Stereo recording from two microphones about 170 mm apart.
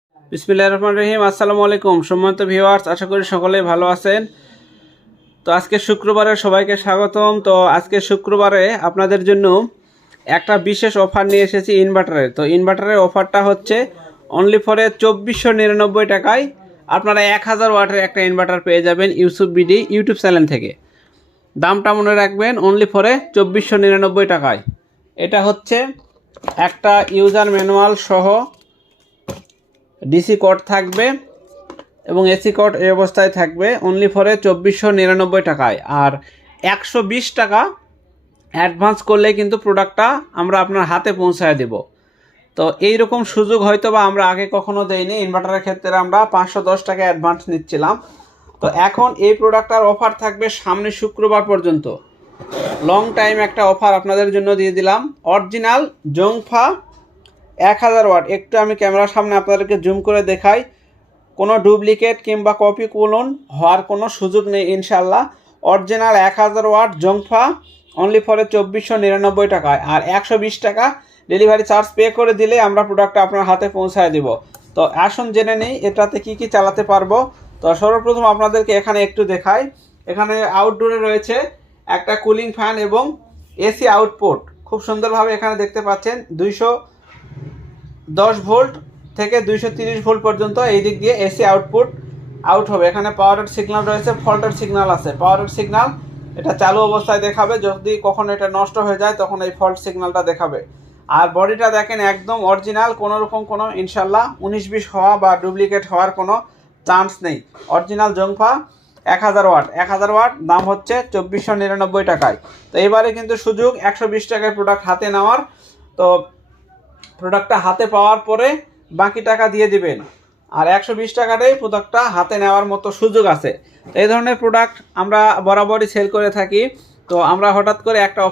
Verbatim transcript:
বিসমিল্লাহির রহমানির রহিম। আসসালামু আলাইকুম সম্মানিত ভিউয়ার্স, আশা করি সকলেই ভালো আছেন। তো আজকে শুক্রবারে সবাইকে স্বাগতম। তো আজকে শুক্রবারে আপনাদের জন্য একটা বিশেষ অফার নিয়ে এসেছি ইনভার্টারের। তো ইনভার্টারের অফারটা হচ্ছে অনলি ফরে চব্বিশশো নিরানব্বই টাকায় আপনারা এক হাজার ওয়াটের একটা ইনভার্টার পেয়ে যাবেন ইউসুফ বিডি ইউটিউব চ্যানেল থেকে। দামটা মনে রাখবেন, অনলি ফরে চব্বিশশো নিরানব্বই টাকায়। এটা হচ্ছে একটা ইউজার ম্যানুয়াল সহ ডিসি কোড থাকবে এবং এসি কোড এই অবস্থায় থাকবে, অনলি ফরে চব্বিশশো নিরানব্বই টাকায়। আর একশো বিশ টাকা অ্যাডভান্স করলে কিন্তু প্রোডাক্টটা আমরা আপনার হাতে পৌঁছায় দেব। তো এই রকম সুযোগ হয়তো বা আমরা আগে কখনো দেইনি। ইনভার্টারের ক্ষেত্রে আমরা পাঁচশো দশ টাকা অ্যাডভান্স নিচ্ছিলাম। তো এখন এই প্রোডাক্টটার অফার থাকবে সামনে শুক্রবার পর্যন্ত। লং টাইম একটা অফার আপনাদের জন্য দিয়ে দিলাম। অরিজিনাল জংফা এক হাজার ওয়াট, একটু আমি ক্যামেরার সামনে আপনাদেরকে জুম করে দেখাই। কোনো ডুপ্লিকেট কিংবা কপি ক্লোন হওয়ার কোনো সুযোগ নেই ইনশাল্লাহ। অরিজিনাল এক হাজার ওয়াট জংফা অনলি ফরে চব্বিশশো নিরানব্বই টাকায়। আর একশো বিশ টাকা ডেলিভারি চার্জ পে করে দিলে আমরা প্রোডাক্টটা আপনার হাতে পৌঁছায় দেব। তো আসুন জেনে নিই এটাতে কি কি চালাতে পারবো। তো সর্বপ্রথম আপনাদেরকে এখানে একটু দেখাই। এখানে আউটডোরে রয়েছে একটা কুলিং ফ্যান এবং এসি আউটপুট খুব সুন্দরভাবে এখানে দেখতে পাচ্ছেন। দুইশো দশ ভোল্ট থেকে দুইশো তিরিশ ভোল্ট পর্যন্ত এই দিক দিয়ে এসি আউটপুট আউট হবে। এখানে পাওয়ারের সিগন্যাল রয়েছে, ফল্টের সিগন্যাল আছে। পাওয়ারের সিগন্যাল এটা চালু অবস্থায় দেখাবে, যদি কখন এটা নষ্ট হয়ে যায় তখন এই ফল্ট সিগন্যালটা দেখাবে। আর বডিটা দেখেন একদম অরিজিনাল, কোনো রকম কোনো ইনশাল্লাহ উনিশ বিশ হওয়া বা ডুপ্লিকেট হওয়ার কোনো চান্স নেই। অরিজিনাল জংফা এক হাজার ওয়াট এক হাজার ওয়াট দাম হচ্ছে চব্বিশশো নিরানব্বই টাকায়। তো এবারে কিন্তু সুযোগ একশো বিশ টাকায় প্রোডাক্ট হাতে নেওয়ার। তো প্রোডাক্টটা হাতে পাওয়ার পরে বাকি টাকা দিয়ে দিবেন, আর একশো বিশ টাকাটাই প্রোডাক্টটা হাতে নেওয়ার মতো সুযোগ আছে। তো এই ধরনের প্রোডাক্ট আমরা বরাবরই সেল করে থাকি। তো আমরা হঠাৎ করে একটা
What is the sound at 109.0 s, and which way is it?
Speech, centre (ahead or behind).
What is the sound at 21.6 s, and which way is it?
Speech, centre (ahead or behind).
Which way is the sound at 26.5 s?
5° right (ahead or behind).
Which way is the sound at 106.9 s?
5° right (ahead or behind).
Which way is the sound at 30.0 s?
15° right (ahead or behind).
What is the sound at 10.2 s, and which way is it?
Speech, centre (ahead or behind).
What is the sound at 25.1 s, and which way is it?
Speech, 30° left (ahead or behind).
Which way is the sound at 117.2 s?
15° right (ahead or behind).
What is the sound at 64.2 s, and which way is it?
Speech, 5° right (ahead or behind).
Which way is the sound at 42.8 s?
Centre (ahead or behind).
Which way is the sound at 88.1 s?
5° right (ahead or behind).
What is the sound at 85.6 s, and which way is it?
A man's voice, 10° right (ahead or behind).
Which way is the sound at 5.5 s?
Centre (ahead or behind).